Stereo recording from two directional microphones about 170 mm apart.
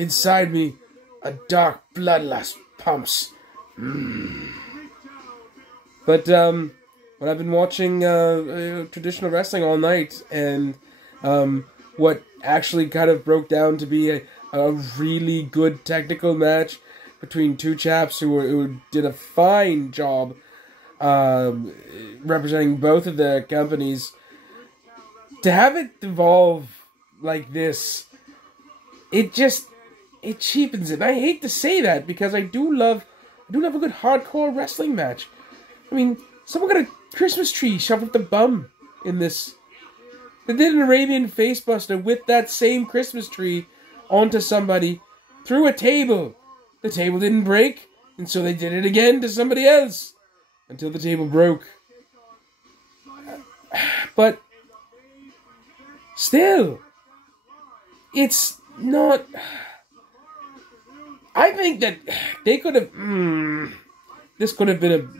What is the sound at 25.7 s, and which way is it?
Speech, 25° right (ahead or behind).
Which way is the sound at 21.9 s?
25° right (ahead or behind).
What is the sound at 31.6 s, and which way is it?
Speech, 30° right (ahead or behind).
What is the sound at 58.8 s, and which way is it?
Speech, 30° right (ahead or behind).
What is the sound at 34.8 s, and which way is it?
Speech, 25° right (ahead or behind).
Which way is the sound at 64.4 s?
25° right (ahead or behind).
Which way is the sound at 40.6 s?
30° right (ahead or behind).